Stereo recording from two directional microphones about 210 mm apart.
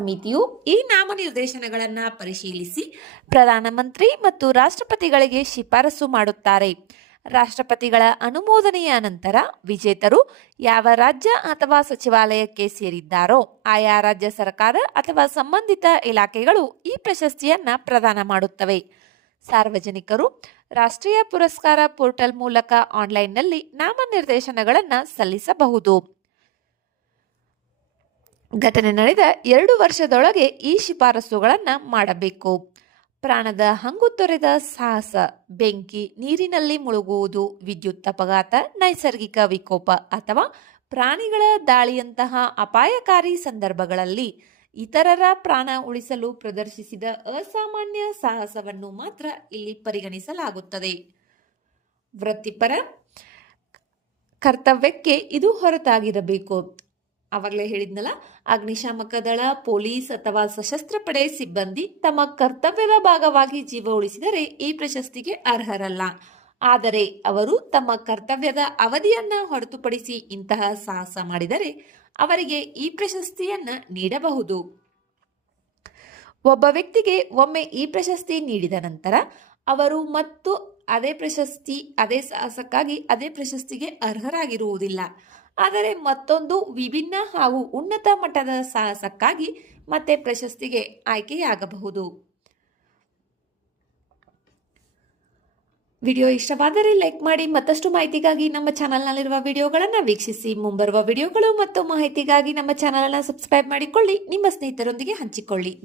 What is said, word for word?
ಸಮಿತಿಯು ಈ ನಾಮನಿರ್ದೇಶನಗಳನ್ನು ಪರಿಶೀಲಿಸಿ ಪ್ರಧಾನಮಂತ್ರಿ ಮತ್ತು ರಾಷ್ಟ್ರಪತಿಗಳಿಗೆ ಶಿಫಾರಸು ಮಾಡುತ್ತಾರೆ. ರಾಷ್ಟ್ರಪತಿಗಳ ಅನುಮೋದನೆಯ ನಂತರ ವಿಜೇತರು ಯಾವ ರಾಜ್ಯ ಅಥವಾ ಸಚಿವಾಲಯಕ್ಕೆ ಸೇರಿದ್ದಾರೋ ಆಯಾ ರಾಜ್ಯ ಸರ್ಕಾರ ಅಥವಾ ಸಂಬಂಧಿತ ಇಲಾಖೆಗಳು ಈ ಪ್ರಶಸ್ತಿಯನ್ನು ಪ್ರದಾನ ಮಾಡುತ್ತವೆ. ಸಾರ್ವಜನಿಕರು ರಾಷ್ಟ್ರೀಯ ಪುರಸ್ಕಾರ ಪೋರ್ಟಲ್ ಮೂಲಕ ಆನ್ಲೈನ್ನಲ್ಲಿ ನಾಮನಿರ್ದೇಶನಗಳನ್ನು ಸಲ್ಲಿಸಬಹುದು. ಘಟನೆ ನಡೆದ ಎರಡು ವರ್ಷದೊಳಗೆ ಈ ಶಿಫಾರಸುಗಳನ್ನು ಮಾಡಬೇಕು. ಪ್ರಾಣದ ಹಂಗು ತೊರೆದ ಸಾಹಸ, ಬೆಂಕಿ, ನೀರಿನಲ್ಲಿ ಮುಳುಗುವುದು, ವಿದ್ಯುತ್ ಅಪಘಾತ, ನೈಸರ್ಗಿಕ ವಿಕೋಪ ಅಥವಾ ಪ್ರಾಣಿಗಳ ದಾಳಿಯಂತಹ ಅಪಾಯಕಾರಿ ಸಂದರ್ಭಗಳಲ್ಲಿ ಇತರರ ಪ್ರಾಣ ಉಳಿಸಲು ಪ್ರದರ್ಶಿಸಿದ ಅಸಾಮಾನ್ಯ ಸಾಹಸವನ್ನು ಮಾತ್ರ ಇಲ್ಲಿ ಪರಿಗಣಿಸಲಾಗುತ್ತದೆ. ವೃತ್ತಿಪರ ಕರ್ತವ್ಯಕ್ಕೆ ಇದು ಹೊರತಾಗಿರಬೇಕು. ಆವಾಗಲೇ ಹೇಳಿದ್ನಲ್ಲ, ಅಗ್ನಿಶಾಮಕ ದಳ, ಪೊಲೀಸ್ ಅಥವಾ ಸಶಸ್ತ್ರ ಪಡೆ ಸಿಬ್ಬಂದಿ ತಮ್ಮ ಕರ್ತವ್ಯದ ಭಾಗವಾಗಿ ಜೀವ ಉಳಿಸಿದರೆ ಈ ಪ್ರಶಸ್ತಿಗೆ ಅರ್ಹರಲ್ಲ. ಆದರೆ ಅವರು ತಮ್ಮ ಕರ್ತವ್ಯದ ಅವಧಿಯನ್ನ ಹೊರತುಪಡಿಸಿ ಇಂತಹ ಸಾಹಸ ಮಾಡಿದರೆ ಅವರಿಗೆ ಈ ಪ್ರಶಸ್ತಿಯನ್ನ ನೀಡಬಹುದು. ಒಬ್ಬ ವ್ಯಕ್ತಿಗೆ ಒಮ್ಮೆ ಈ ಪ್ರಶಸ್ತಿ ನೀಡಿದ ನಂತರ ಅವರು ಮತ್ತು ಅದೇ ಪ್ರಶಸ್ತಿ ಅದೇ ಸಾಹಸಕ್ಕಾಗಿ ಅದೇ ಪ್ರಶಸ್ತಿಗೆ ಅರ್ಹರಾಗಿರುವುದಿಲ್ಲ. ಆದರೆ ಮತ್ತೊಂದು ವಿಭಿನ್ನ ಹಾಗೂ ಉನ್ನತ ಮಟ್ಟದ ಸಾಹಸಕ್ಕಾಗಿ ಮತ್ತೆ ಪ್ರಶಸ್ತಿಗೆ ಆಯ್ಕೆಯಾಗಬಹುದು. ವಿಡಿಯೋ ಇಷ್ಟವಾದರೆ ಲೈಕ್ ಮಾಡಿ. ಮತ್ತಷ್ಟು ಮಾಹಿತಿಗಾಗಿ ನಮ್ಮ ಚಾನಲ್ನಲ್ಲಿರುವ ವಿಡಿಯೋಗಳನ್ನು ವೀಕ್ಷಿಸಿ. ಮುಂಬರುವ ವಿಡಿಯೋಗಳು ಮತ್ತು ಮಾಹಿತಿಗಾಗಿ ನಮ್ಮ ಚಾನಲನ್ನು ಸಬ್ಸ್ಕ್ರೈಬ್ ಮಾಡಿಕೊಳ್ಳಿ. ನಿಮ್ಮ ಸ್ನೇಹಿತರೊಂದಿಗೆ ಹಂಚಿಕೊಳ್ಳಿ.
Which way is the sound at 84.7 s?
40° right (ahead or behind).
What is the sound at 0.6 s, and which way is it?
A woman's voice, 35° right (ahead or behind).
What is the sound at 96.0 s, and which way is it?
Speech, 35° right (ahead or behind).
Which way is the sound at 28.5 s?
50° right (ahead or behind).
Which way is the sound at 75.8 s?
45° right (ahead or behind).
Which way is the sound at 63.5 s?
35° right (ahead or behind).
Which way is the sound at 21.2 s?
45° right (ahead or behind).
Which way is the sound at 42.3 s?
45° right (ahead or behind).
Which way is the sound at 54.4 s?
45° right (ahead or behind).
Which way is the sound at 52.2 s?
40° right (ahead or behind).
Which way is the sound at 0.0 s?
20° right (ahead or behind).